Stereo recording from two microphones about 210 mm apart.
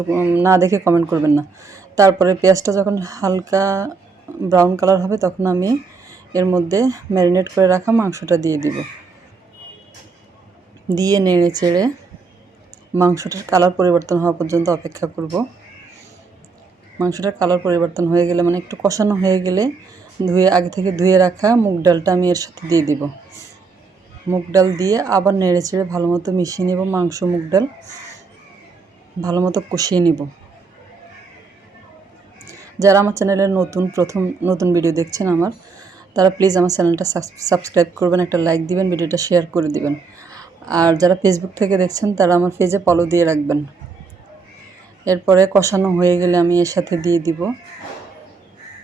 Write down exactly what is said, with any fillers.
না দেখে কমেন্ট করবেন না। তারপরে পেঁয়াজটা যখন হালকা ব্রাউন কালার হবে তখন আমি এর মধ্যে ম্যারিনেট করে রাখা মাংসটা দিয়ে দিব। দিয়ে নেড়ে চেড়ে মাংসটার কালার পরিবর্তন হওয়া পর্যন্ত অপেক্ষা করব। মাংসটার কালার পরিবর্তন হয়ে গেলে মানে একটু কষানো হয়ে গেলে ধুয়ে আগে থেকে ধুয়ে রাখা মুগ ডালটা আমি এর সাথে দিয়ে দিব। মুগ ডাল দিয়ে আবার নেড়ে চেড়ে ভালো মতো মিশিয়ে নেব। মাংস মুগ ডাল ভালো মতো কষিয়ে নেব। যারা আমার চ্যানেলের নতুন প্রথম নতুন ভিডিও দেখছেন আমার, তারা প্লিজ আমার চ্যানেলটা সাবস্ক্রাইব করবেন, একটা লাইক দিবেন, ভিডিওটা শেয়ার করে দিবেন। আর যারা ফেসবুক থেকে দেখছেন তারা আমার পেজে ফলো দিয়ে রাখবেন। এরপরে কষানো হয়ে গেলে আমি এর সাথে দিয়ে দিব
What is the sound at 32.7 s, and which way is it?
A woman's voice, 15° right (ahead or behind).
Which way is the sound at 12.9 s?
15° right (ahead or behind).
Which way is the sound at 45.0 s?
15° right (ahead or behind).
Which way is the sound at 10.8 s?
15° right (ahead or behind).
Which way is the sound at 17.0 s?
15° right (ahead or behind).